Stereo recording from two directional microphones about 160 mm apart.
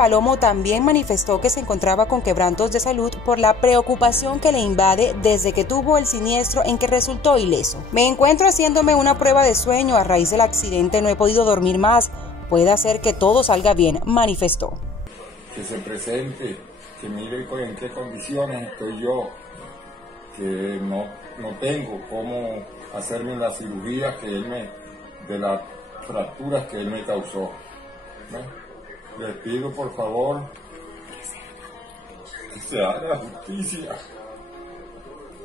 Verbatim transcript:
Palomo también manifestó que se encontraba con quebrantos de salud por la preocupación que le invade desde que tuvo el siniestro en que resultó ileso. Me encuentro haciéndome una prueba de sueño a raíz del accidente, no he podido dormir más. Puede hacer que todo salga bien, manifestó. Que se presente, que mire en qué condiciones estoy yo, que no, no tengo cómo hacerme la cirugía que él me, de las fracturas que él me causó. ¿no? Les pido por favor que se haga justicia.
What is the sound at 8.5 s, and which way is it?
Speech, 15° left (ahead or behind).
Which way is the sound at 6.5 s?
35° left (ahead or behind).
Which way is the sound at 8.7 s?
40° left (ahead or behind).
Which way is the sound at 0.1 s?
35° left (ahead or behind).